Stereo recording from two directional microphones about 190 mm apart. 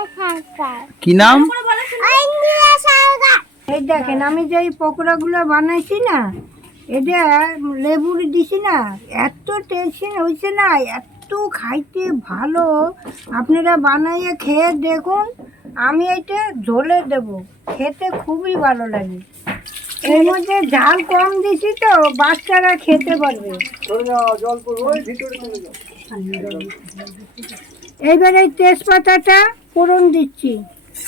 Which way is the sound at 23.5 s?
45° right (ahead or behind).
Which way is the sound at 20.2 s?
Centre (ahead or behind).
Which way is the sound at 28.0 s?
60° left (ahead or behind).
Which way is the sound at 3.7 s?
5° right (ahead or behind).